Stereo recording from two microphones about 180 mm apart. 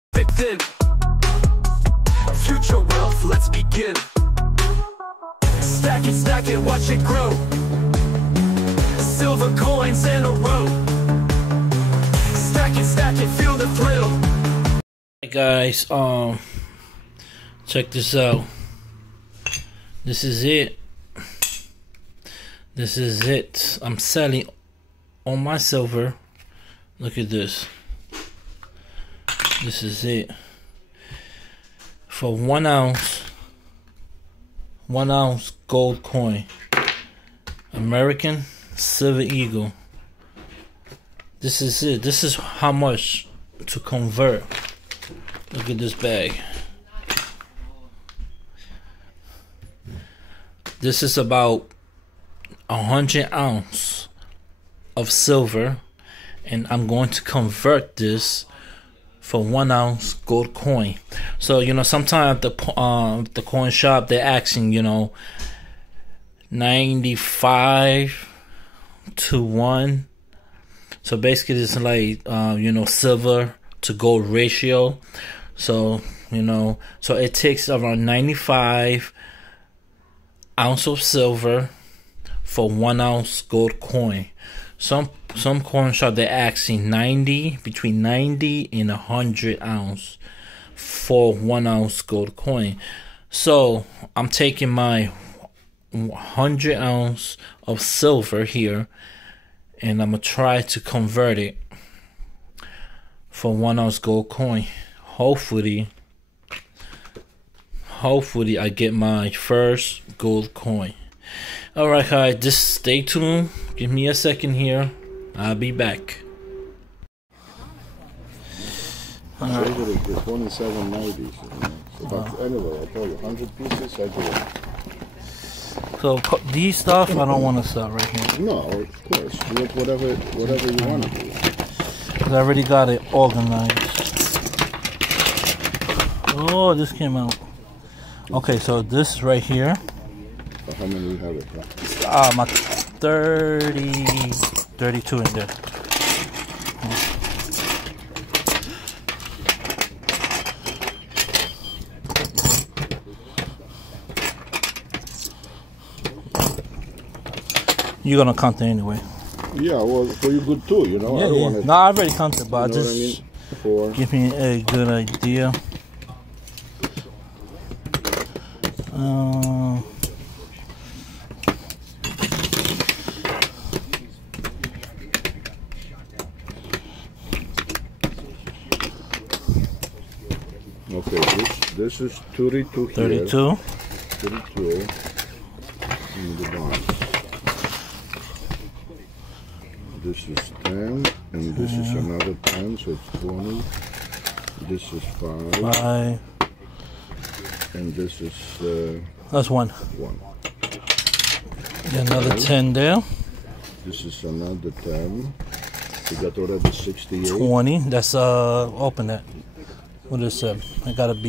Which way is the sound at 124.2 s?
25° right (ahead or behind).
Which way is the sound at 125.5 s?
20° right (ahead or behind).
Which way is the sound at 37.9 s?
10° right (ahead or behind).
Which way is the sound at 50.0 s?
15° right (ahead or behind).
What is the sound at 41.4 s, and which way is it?
Speech, 25° right (ahead or behind).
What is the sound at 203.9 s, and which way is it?
Speech, 30° right (ahead or behind).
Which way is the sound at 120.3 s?
25° right (ahead or behind).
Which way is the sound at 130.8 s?
40° right (ahead or behind).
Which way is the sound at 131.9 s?
25° right (ahead or behind).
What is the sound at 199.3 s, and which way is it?
Speech, 10° right (ahead or behind).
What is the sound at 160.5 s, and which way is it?
Speech, 35° right (ahead or behind).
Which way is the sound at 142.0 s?
5° right (ahead or behind).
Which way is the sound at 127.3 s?
25° right (ahead or behind).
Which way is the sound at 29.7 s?
10° right (ahead or behind).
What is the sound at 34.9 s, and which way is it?
Speech, 20° right (ahead or behind).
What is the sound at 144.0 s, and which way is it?
Speech, 45° right (ahead or behind).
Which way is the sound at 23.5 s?
5° right (ahead or behind).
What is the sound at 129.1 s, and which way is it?
Speech, 20° right (ahead or behind).